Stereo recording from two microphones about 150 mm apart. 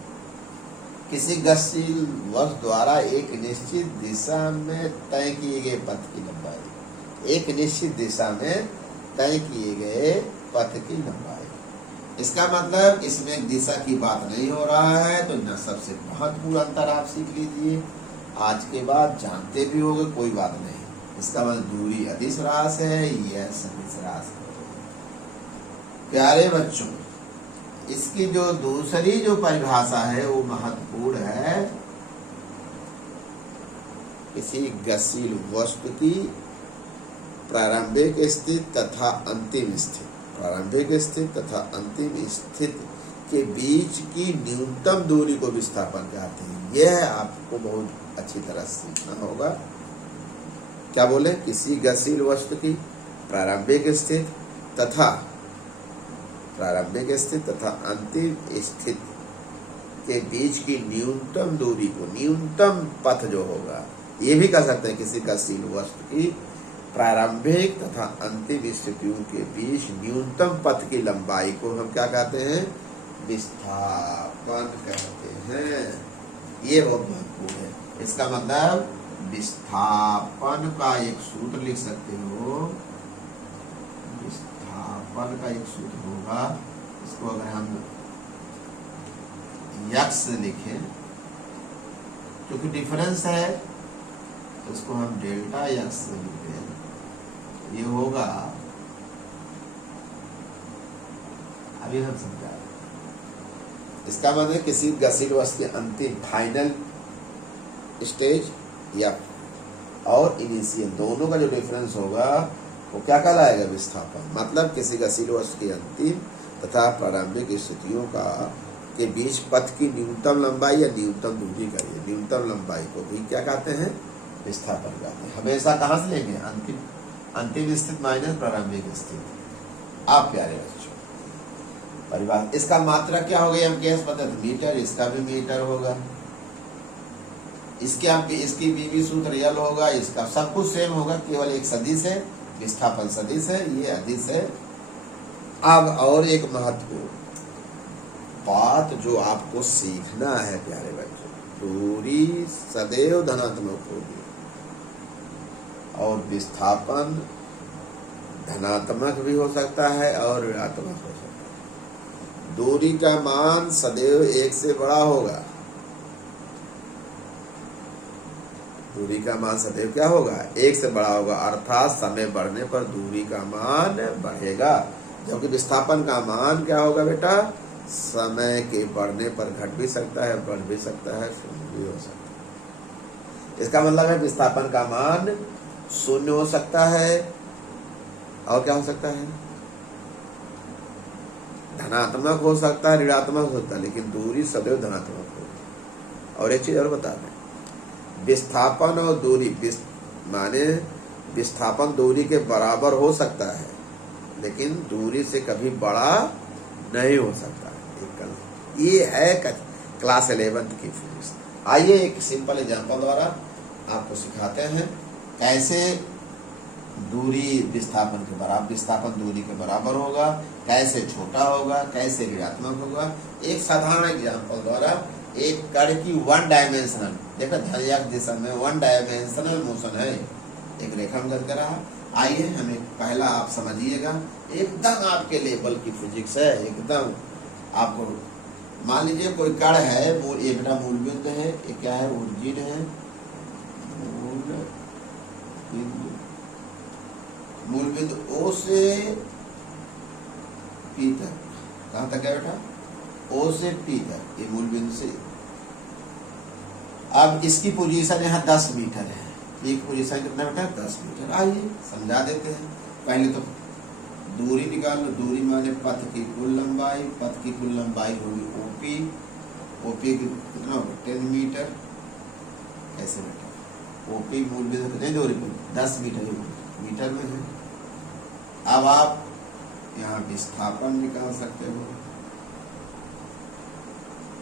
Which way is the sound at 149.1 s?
50° left (ahead or behind).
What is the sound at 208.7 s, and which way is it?
A man's voice, 15° left (ahead or behind).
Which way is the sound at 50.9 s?
30° left (ahead or behind).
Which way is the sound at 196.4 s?
10° left (ahead or behind).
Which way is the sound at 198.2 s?
15° left (ahead or behind).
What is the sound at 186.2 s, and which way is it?
Speech, 15° left (ahead or behind).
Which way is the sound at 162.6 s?
30° left (ahead or behind).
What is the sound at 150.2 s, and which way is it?
Speech, 20° left (ahead or behind).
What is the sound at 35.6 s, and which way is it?
Speech, 30° left (ahead or behind).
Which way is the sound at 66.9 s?
15° left (ahead or behind).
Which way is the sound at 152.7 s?
25° left (ahead or behind).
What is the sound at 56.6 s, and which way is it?
Speech, 20° left (ahead or behind).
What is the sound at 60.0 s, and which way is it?
A man's voice, 20° left (ahead or behind).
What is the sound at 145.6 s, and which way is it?
A man's voice, 35° left (ahead or behind).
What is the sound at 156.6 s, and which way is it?
Speech, 25° left (ahead or behind).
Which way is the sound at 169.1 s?
20° left (ahead or behind).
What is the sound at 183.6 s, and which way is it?
Speech, 20° left (ahead or behind).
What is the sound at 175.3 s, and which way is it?
A man's voice, 25° left (ahead or behind).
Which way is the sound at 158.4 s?
20° left (ahead or behind).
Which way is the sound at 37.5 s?
30° left (ahead or behind).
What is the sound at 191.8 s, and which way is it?
A man's voice, 15° left (ahead or behind).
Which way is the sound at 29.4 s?
5° left (ahead or behind).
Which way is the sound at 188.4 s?
20° left (ahead or behind).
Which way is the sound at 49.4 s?
25° left (ahead or behind).